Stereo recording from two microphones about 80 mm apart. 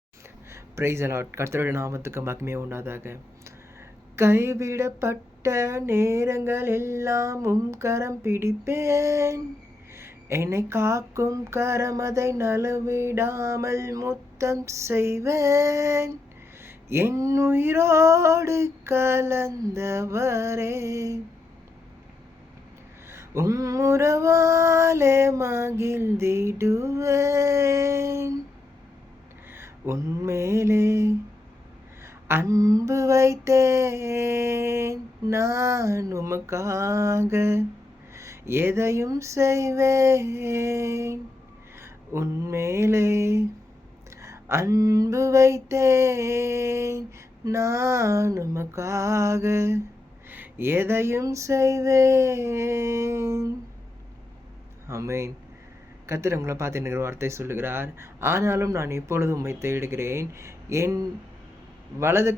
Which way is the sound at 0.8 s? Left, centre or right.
Right.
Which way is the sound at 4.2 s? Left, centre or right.
Right.